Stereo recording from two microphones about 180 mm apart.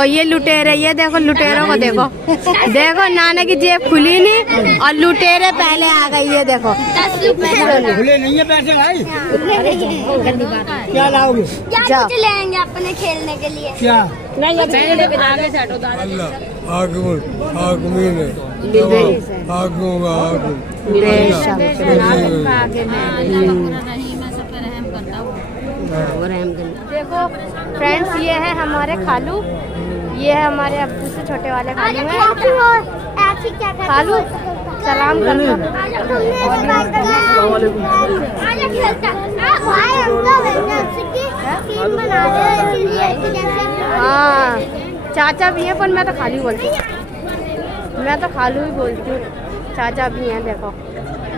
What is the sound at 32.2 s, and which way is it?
Speech, 20° right (ahead or behind).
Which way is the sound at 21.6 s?
65° left (ahead or behind).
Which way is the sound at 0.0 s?
5° left (ahead or behind).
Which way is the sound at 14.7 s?
60° right (ahead or behind).